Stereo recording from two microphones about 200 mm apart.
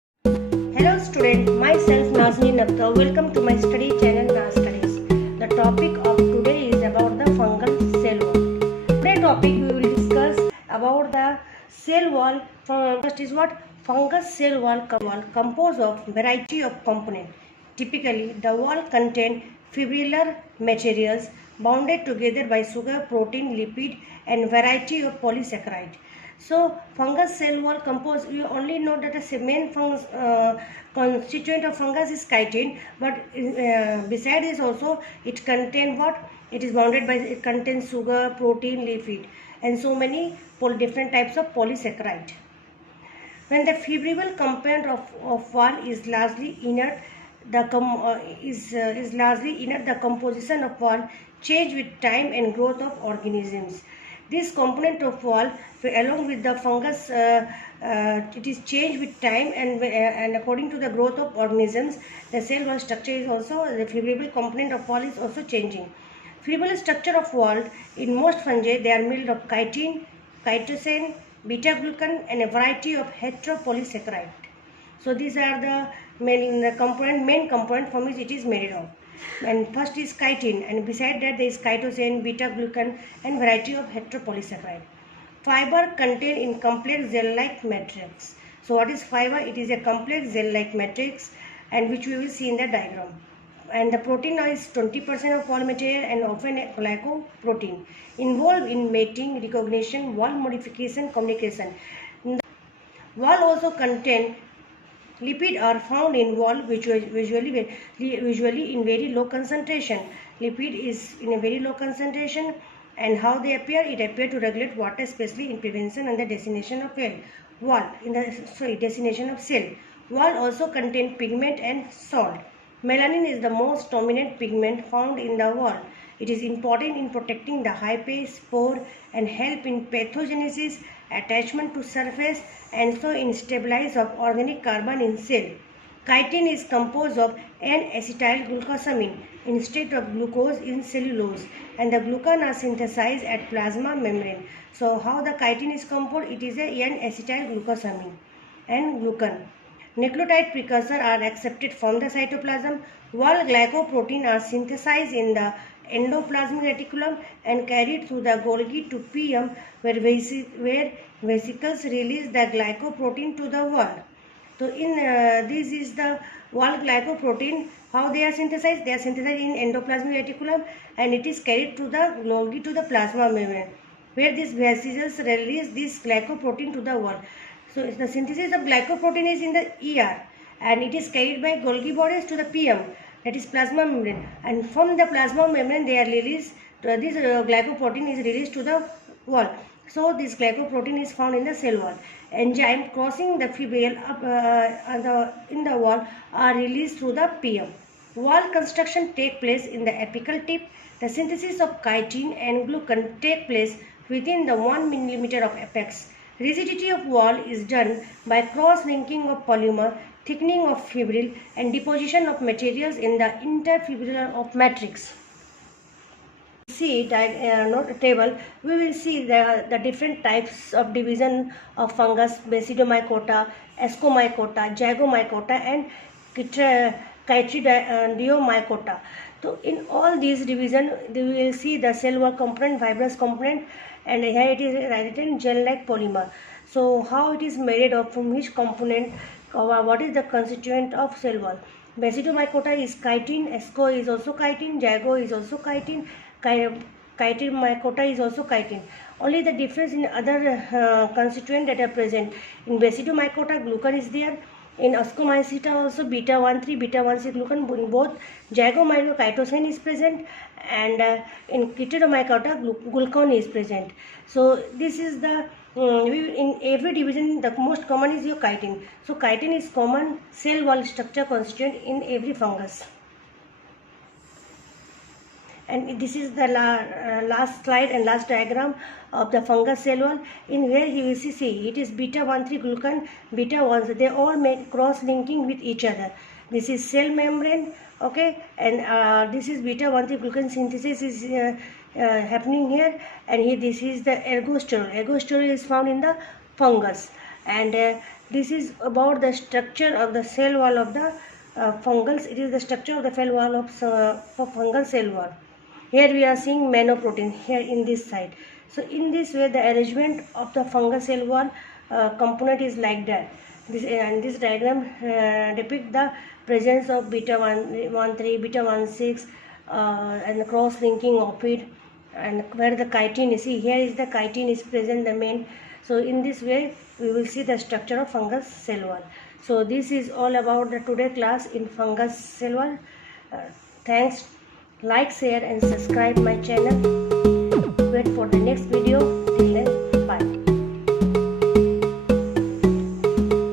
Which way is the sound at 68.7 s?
50° left (ahead or behind).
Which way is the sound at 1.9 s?
35° left (ahead or behind).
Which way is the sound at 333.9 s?
60° left (ahead or behind).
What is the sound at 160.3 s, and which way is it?
A woman's voice, 50° left (ahead or behind).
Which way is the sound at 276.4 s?
55° left (ahead or behind).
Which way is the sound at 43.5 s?
55° left (ahead or behind).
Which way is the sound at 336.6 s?
Centre (ahead or behind).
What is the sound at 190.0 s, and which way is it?
A woman's voice, 50° left (ahead or behind).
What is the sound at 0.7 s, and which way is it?
Music, 50° left (ahead or behind).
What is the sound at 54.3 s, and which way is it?
A woman's voice, 50° left (ahead or behind).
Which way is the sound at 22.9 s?
50° left (ahead or behind).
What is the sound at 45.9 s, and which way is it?
A woman's voice, 50° left (ahead or behind).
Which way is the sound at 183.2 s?
50° left (ahead or behind).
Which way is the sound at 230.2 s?
60° left (ahead or behind).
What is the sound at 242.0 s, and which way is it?
A woman's voice, 55° left (ahead or behind).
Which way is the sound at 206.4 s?
50° left (ahead or behind).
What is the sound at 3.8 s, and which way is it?
Music, centre (ahead or behind).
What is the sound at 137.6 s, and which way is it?
A woman's voice, 50° left (ahead or behind).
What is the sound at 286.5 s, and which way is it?
A woman's voice, 60° left (ahead or behind).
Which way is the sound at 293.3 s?
55° left (ahead or behind).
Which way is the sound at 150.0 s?
50° left (ahead or behind).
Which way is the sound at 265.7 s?
60° left (ahead or behind).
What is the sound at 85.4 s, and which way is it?
A woman's voice, 50° left (ahead or behind).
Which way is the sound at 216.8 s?
55° left (ahead or behind).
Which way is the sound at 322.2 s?
60° left (ahead or behind).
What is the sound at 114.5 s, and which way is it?
A woman's voice, 50° left (ahead or behind).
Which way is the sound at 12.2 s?
55° left (ahead or behind).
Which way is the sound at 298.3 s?
55° left (ahead or behind).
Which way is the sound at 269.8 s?
50° left (ahead or behind).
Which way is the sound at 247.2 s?
60° left (ahead or behind).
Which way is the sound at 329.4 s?
60° left (ahead or behind).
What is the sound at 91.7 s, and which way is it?
A woman's voice, 50° left (ahead or behind).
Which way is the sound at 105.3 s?
50° left (ahead or behind).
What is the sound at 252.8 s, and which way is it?
A woman's voice, 60° left (ahead or behind).